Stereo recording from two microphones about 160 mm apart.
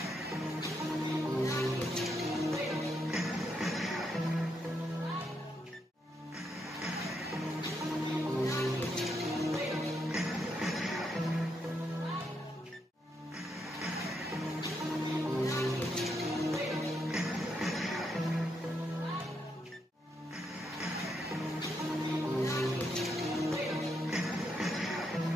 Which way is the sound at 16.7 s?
Centre (ahead or behind).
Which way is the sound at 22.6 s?
Centre (ahead or behind).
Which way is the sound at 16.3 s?
20° right (ahead or behind).